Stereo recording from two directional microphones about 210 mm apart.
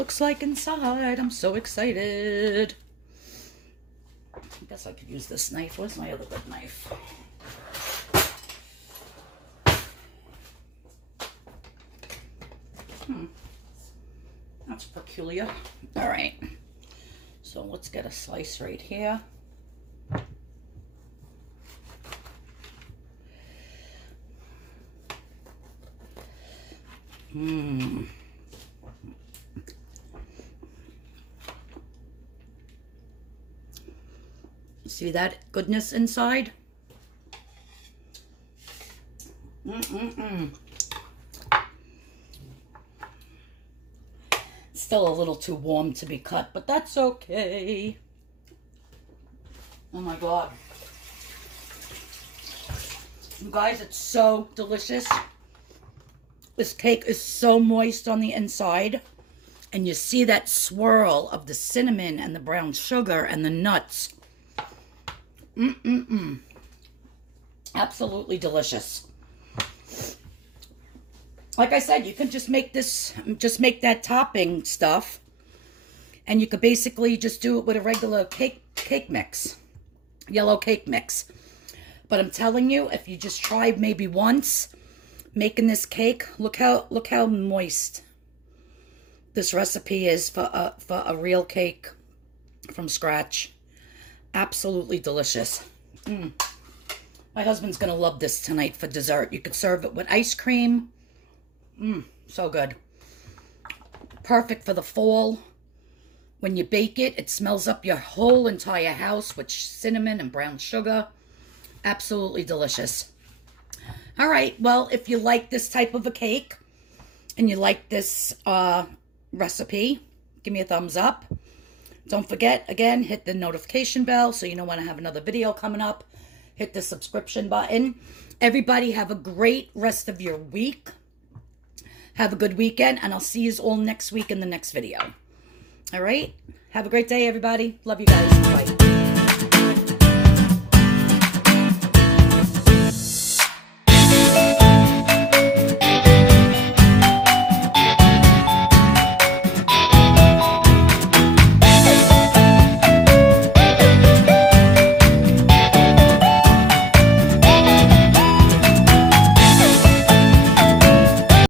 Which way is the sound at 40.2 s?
40° right (ahead or behind).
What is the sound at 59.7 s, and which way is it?
Speech, 50° right (ahead or behind).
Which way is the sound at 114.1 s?
50° right (ahead or behind).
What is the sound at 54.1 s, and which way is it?
Speech, 50° right (ahead or behind).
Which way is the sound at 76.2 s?
35° right (ahead or behind).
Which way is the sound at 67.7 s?
45° right (ahead or behind).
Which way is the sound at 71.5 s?
50° right (ahead or behind).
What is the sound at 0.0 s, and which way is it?
Speech, 35° right (ahead or behind).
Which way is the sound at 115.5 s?
40° right (ahead or behind).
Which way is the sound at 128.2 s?
45° right (ahead or behind).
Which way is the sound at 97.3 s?
50° right (ahead or behind).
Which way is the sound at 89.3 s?
40° right (ahead or behind).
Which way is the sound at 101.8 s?
50° right (ahead or behind).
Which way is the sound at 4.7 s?
50° right (ahead or behind).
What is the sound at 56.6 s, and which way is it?
Speech, 50° right (ahead or behind).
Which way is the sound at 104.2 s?
50° right (ahead or behind).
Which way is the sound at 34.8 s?
45° right (ahead or behind).